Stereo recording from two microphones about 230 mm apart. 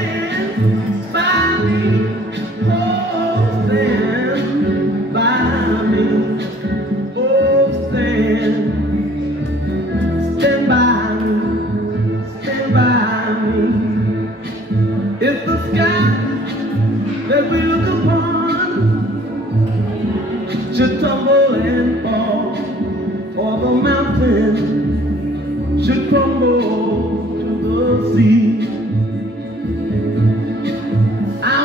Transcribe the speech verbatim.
Should tumble and fall, or the mountain should crumble to the sea.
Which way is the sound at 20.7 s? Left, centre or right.
Right.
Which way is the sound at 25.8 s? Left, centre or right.
Right.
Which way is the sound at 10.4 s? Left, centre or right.
Right.